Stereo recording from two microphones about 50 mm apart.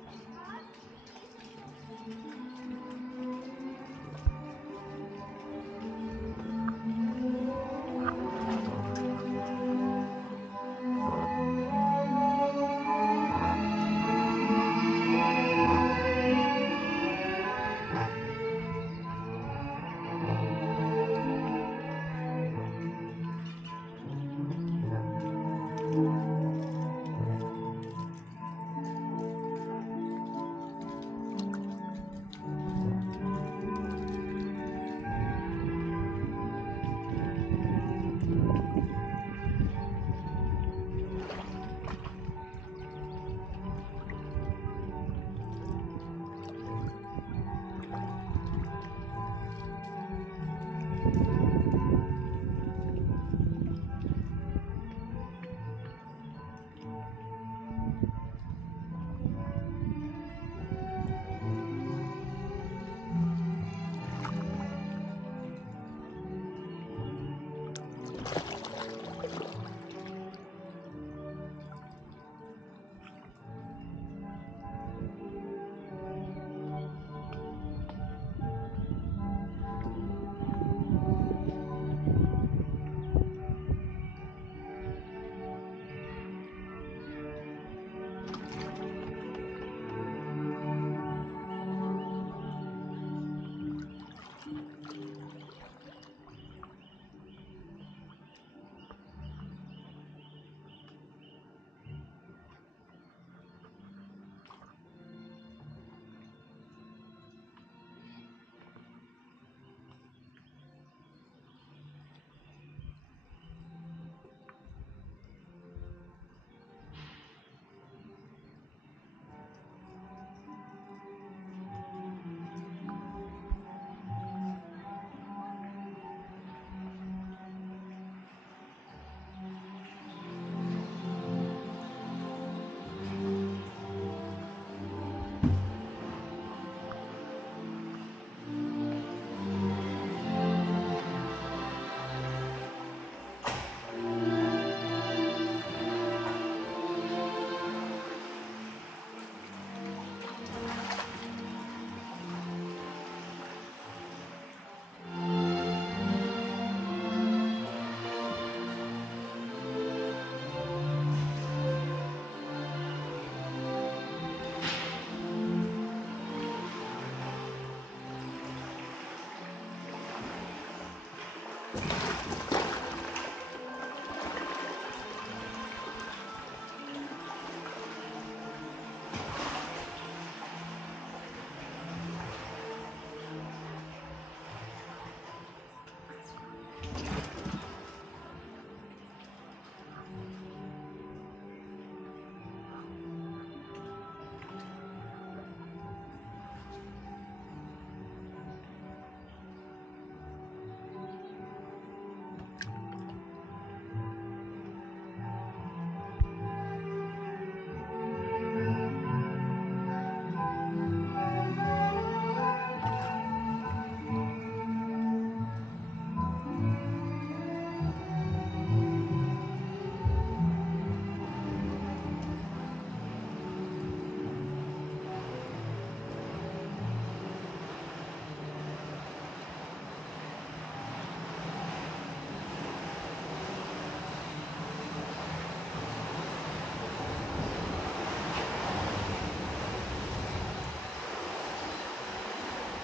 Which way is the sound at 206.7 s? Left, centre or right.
Centre.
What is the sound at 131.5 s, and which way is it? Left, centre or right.
Music, centre.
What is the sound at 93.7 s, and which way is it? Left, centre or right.
Music, left.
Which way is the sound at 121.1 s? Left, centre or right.
Centre.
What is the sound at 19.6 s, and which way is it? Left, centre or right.
Music, right.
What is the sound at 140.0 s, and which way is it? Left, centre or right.
Music, centre.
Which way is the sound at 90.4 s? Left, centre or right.
Left.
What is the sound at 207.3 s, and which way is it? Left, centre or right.
Music, right.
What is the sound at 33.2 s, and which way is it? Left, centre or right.
Music, left.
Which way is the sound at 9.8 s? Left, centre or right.
Centre.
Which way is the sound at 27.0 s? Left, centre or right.
Centre.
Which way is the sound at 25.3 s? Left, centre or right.
Centre.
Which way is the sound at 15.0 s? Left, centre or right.
Centre.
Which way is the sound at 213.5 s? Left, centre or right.
Left.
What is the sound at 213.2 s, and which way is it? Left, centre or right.
Music, left.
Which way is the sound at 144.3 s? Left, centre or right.
Centre.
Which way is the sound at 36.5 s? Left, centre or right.
Centre.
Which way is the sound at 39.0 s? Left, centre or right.
Right.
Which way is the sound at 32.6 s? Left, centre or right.
Left.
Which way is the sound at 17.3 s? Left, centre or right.
Centre.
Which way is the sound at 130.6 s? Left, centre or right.
Centre.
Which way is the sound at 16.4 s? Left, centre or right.
Left.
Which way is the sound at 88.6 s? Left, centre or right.
Right.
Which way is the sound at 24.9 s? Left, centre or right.
Centre.